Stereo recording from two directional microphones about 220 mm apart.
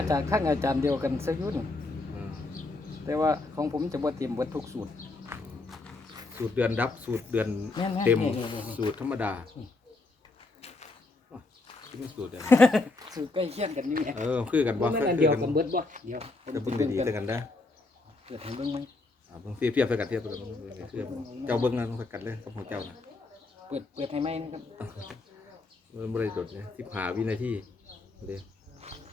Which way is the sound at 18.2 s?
25° right (ahead or behind).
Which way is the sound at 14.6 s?
5° right (ahead or behind).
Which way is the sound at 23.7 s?
25° right (ahead or behind).